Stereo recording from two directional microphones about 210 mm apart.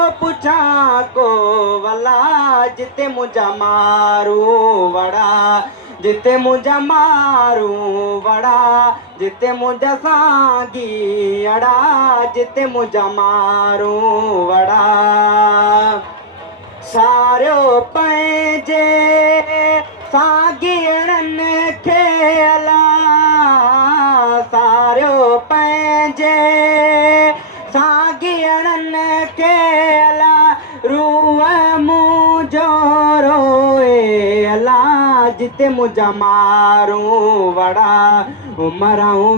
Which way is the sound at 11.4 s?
45° left (ahead or behind).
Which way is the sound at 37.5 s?
50° left (ahead or behind).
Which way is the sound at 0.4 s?
50° left (ahead or behind).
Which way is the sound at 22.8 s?
50° left (ahead or behind).